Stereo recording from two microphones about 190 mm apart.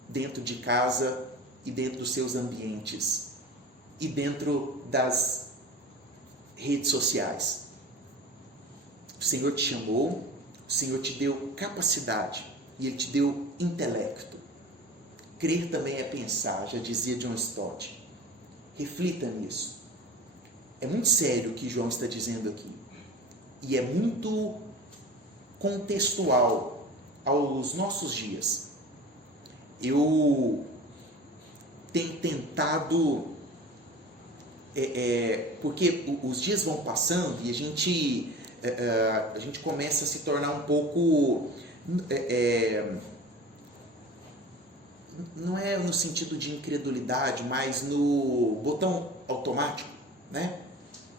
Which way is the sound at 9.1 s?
60° right (ahead or behind).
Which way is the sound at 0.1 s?
65° right (ahead or behind).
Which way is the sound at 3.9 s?
65° right (ahead or behind).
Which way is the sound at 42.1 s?
60° right (ahead or behind).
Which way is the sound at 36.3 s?
60° right (ahead or behind).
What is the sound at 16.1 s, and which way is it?
A man's voice, 65° right (ahead or behind).